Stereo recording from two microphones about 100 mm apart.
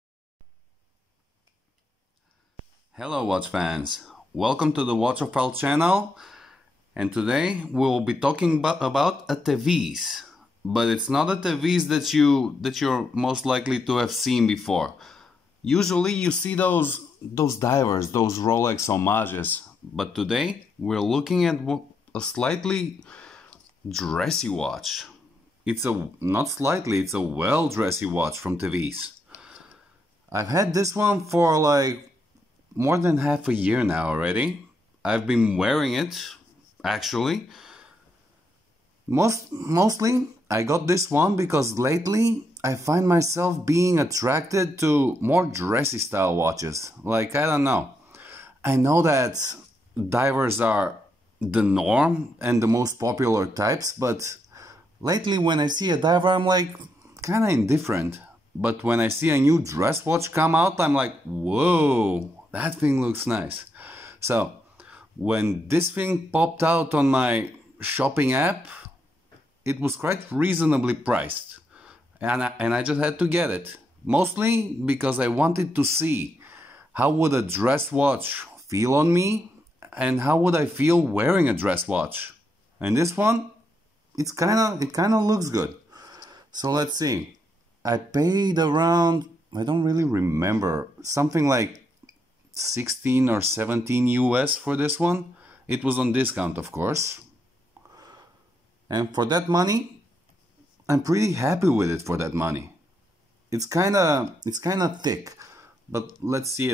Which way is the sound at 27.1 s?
15° right (ahead or behind).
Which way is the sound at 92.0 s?
35° right (ahead or behind).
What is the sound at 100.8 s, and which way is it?
Speech, 35° right (ahead or behind).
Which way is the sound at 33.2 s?
15° right (ahead or behind).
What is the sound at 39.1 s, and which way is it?
Speech, 30° right (ahead or behind).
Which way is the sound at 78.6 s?
30° right (ahead or behind).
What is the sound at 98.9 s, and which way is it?
Speech, 45° right (ahead or behind).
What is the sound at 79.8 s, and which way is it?
Speech, 15° right (ahead or behind).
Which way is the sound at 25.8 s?
25° right (ahead or behind).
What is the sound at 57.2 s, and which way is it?
Speech, 30° right (ahead or behind).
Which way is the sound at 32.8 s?
25° right (ahead or behind).